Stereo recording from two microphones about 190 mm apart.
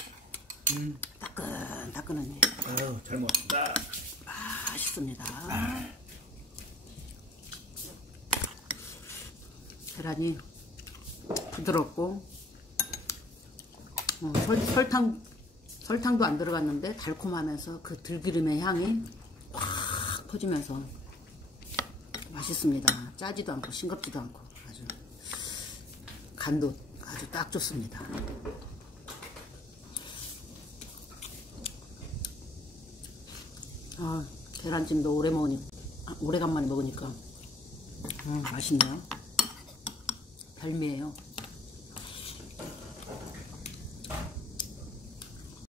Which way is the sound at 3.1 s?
45° right (ahead or behind).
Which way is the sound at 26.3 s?
20° left (ahead or behind).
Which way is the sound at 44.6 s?
25° left (ahead or behind).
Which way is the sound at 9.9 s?
15° left (ahead or behind).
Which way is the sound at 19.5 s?
25° left (ahead or behind).